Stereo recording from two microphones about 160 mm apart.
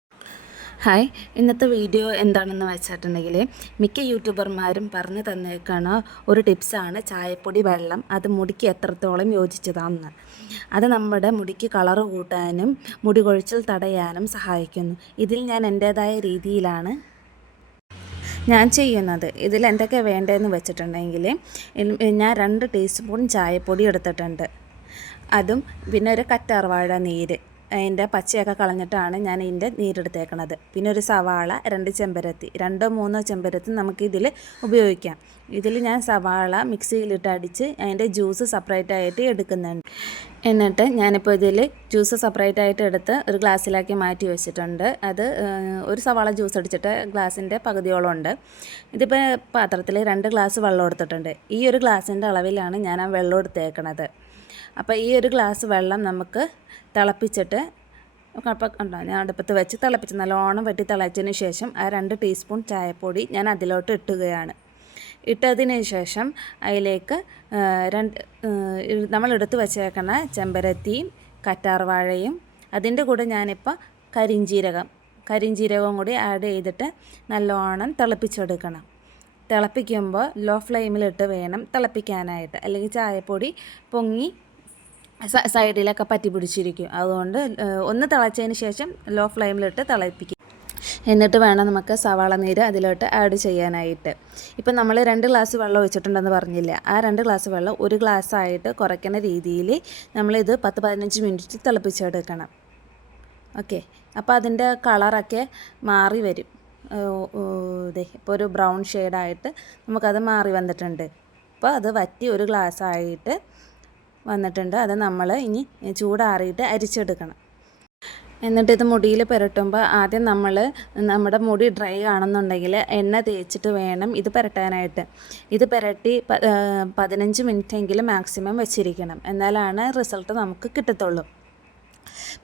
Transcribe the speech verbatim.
Hi, ഇന്നത്തെ video എന്താണെന്ന് വെച്ചിട്ടുണ്ടെങ്കിൽ മിക്ക യൂട്യൂബർമാരും പറഞ്ഞു തന്നേക്കാണ് ഒരു ടിപ്സാണ് ചായപ്പൊടി വെള്ളം. അത് മുടിക്ക് എത്രത്തോളം യോജിച്ചതാണെന്ന്. അത് നമ്മുടെ മുടിക്ക് കളറ് കൂട്ടാനും മുടി കൊഴിച്ചിൽ തടയാനും സഹായിക്കുന്നു. ഇതിൽ ഞാൻ എൻ്റേതായ രീതിയിലാണ് ഞാൻ ചെയ്യുന്നത്. ഇതിൽ എന്തൊക്കെ വേണ്ടതെന്ന് വെച്ചിട്ടുണ്ടെങ്കിൽ ഞാൻ രണ്ട് ടീസ്പൂൺ ചായപ്പൊടി എടുത്തിട്ടുണ്ട്. അതും പിന്നെ ഒരു കറ്റാർവാഴ നീര്, അതിൻ്റെ പച്ചയൊക്കെ കളഞ്ഞിട്ടാണ് ഞാൻ ഇതിൻ്റെ നീരെടുത്തേക്കണത്. പിന്നെ ഒരു സവാള, രണ്ട് ചെമ്പരത്തി, രണ്ടോ മൂന്നോ ചെമ്പരത്തി നമുക്കിതിൽ ഉപയോഗിക്കാം. ഇതിൽ ഞാൻ സവാള മിക്സിയിലിട്ട് അടിച്ച് അതിൻ്റെ ജ്യൂസ് സെപ്പറേറ്റായിട്ട് എടുക്കുന്നുണ്ട്. എന്നിട്ട് ഞാനിപ്പോൾ ഇതിൽ ജ്യൂസ് സെപ്പറേറ്റായിട്ട് എടുത്ത് ഒരു ഗ്ലാസ്സിലാക്കി മാറ്റി വെച്ചിട്ടുണ്ട്. അത് ഒരു സവാള ജ്യൂസ് അടിച്ചിട്ട് ഗ്ലാസിൻ്റെ പകുതിയോളം ഉണ്ട്. ഇതിപ്പോൾ പാത്രത്തിൽ രണ്ട് ഗ്ലാസ് വെള്ളം എടുത്തിട്ടുണ്ട്. ഈ ഒരു ഗ്ലാസിൻ്റെ അളവിലാണ് ഞാൻ ആ വെള്ളം എടുത്തേക്കണത്. അപ്പോൾ ഈ ഒരു ഗ്ലാസ് വെള്ളം നമുക്ക് തിളപ്പിച്ചിട്ട് കണ്ടോ ഞാൻ അടുപ്പത്ത് വെച്ച് തിളപ്പിച്ച് നല്ലോണം വെട്ടി തിളച്ചതിന് ശേഷം ആ രണ്ട് ടീസ്പൂൺ ചായപ്പൊടി ഞാൻ അതിലോട്ട് ഇട്ടുകയാണ്. ഇട്ടതിന് ശേഷം അതിലേക്ക് രണ്ട് നമ്മൾ എടുത്ത് വെച്ചേക്കണ ചെമ്പരത്തിയും കറ്റാർവാഴയും അതിൻ്റെ കൂടെ ഞാനിപ്പോൾ കരിഞ്ജീരകം കരിഞ്ജീരകവും കൂടി ആഡ് ചെയ്തിട്ട് നല്ലോണം തിളപ്പിച്ചെടുക്കണം. തിളപ്പിക്കുമ്പോൾ ലോ ഫ്ലെയിമിലിട്ട് വേണം തിളപ്പിക്കാനായിട്ട്, അല്ലെങ്കിൽ ചായപ്പൊടി പൊങ്ങി സൈഡിലൊക്കെ പറ്റി പിടിച്ചിരിക്കും. അതുകൊണ്ട് ഒന്ന് തിളച്ചതിന് ശേഷം ലോ ഫ്ലെയിമിലിട്ട് തിളപ്പിക്കും. എന്നിട്ട് വേണം നമുക്ക് സവാള നീര് അതിലോട്ട് ആഡ് ചെയ്യാനായിട്ട്. ഇപ്പം നമ്മൾ രണ്ട് ഗ്ലാസ് വെള്ളം ഒഴിച്ചിട്ടുണ്ടെന്ന് പറഞ്ഞില്ല. ആ രണ്ട് ഗ്ലാസ് വെള്ളം ഒരു ഗ്ലാസ്സായിട്ട് കുറയ്ക്കുന്ന രീതിയിൽ നമ്മളിത് പത്ത് പതിനഞ്ച് മിനിറ്റ് തിളപ്പിച്ചെടുക്കണം. ഓക്കെ, അപ്പോൾ അതിൻ്റെ കളറൊക്കെ മാറി വരും. ഇതേ ഇപ്പോൾ ഒരു ബ്രൗൺ ഷെയ്ഡായിട്ട് നമുക്കത് മാറി വന്നിട്ടുണ്ട്. അപ്പോൾ അത് വറ്റി ഒരു ഗ്ലാസ്സായിട്ട് വന്നിട്ടുണ്ട്. അത് നമ്മൾ ഇനി ചൂടാറിയിട്ട് അരിച്ചെടുക്കണം. എന്നിട്ട് ഇത് മുടിയിൽ പുരട്ടുമ്പോൾ ആദ്യം നമ്മൾ നമ്മുടെ മുടി ഡ്രൈ ആണെന്നുണ്ടെങ്കിൽ എണ്ണ തേച്ചിട്ട് വേണം ഇത് പുരട്ടാനായിട്ട്. ഇത് പുരട്ടി പതിനഞ്ച് മിനിറ്റെങ്കിലും മാക്സിമം വെച്ചിരിക്കണം. എന്നാലാണ് റിസൾട്ട് നമുക്ക് കിട്ടത്തുള്ളൂ.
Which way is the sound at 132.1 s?
45° right (ahead or behind).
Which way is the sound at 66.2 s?
30° right (ahead or behind).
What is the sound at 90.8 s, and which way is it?
A woman's voice, 50° right (ahead or behind).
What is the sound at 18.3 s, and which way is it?
A woman's voice, 45° right (ahead or behind).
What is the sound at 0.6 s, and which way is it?
A woman's voice, 65° right (ahead or behind).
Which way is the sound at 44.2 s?
35° right (ahead or behind).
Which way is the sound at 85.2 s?
30° right (ahead or behind).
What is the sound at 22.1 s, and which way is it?
A woman's voice, 45° right (ahead or behind).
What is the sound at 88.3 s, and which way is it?
A woman's voice, 30° right (ahead or behind).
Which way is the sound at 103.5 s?
40° right (ahead or behind).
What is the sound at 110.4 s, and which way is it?
A woman's voice, 40° right (ahead or behind).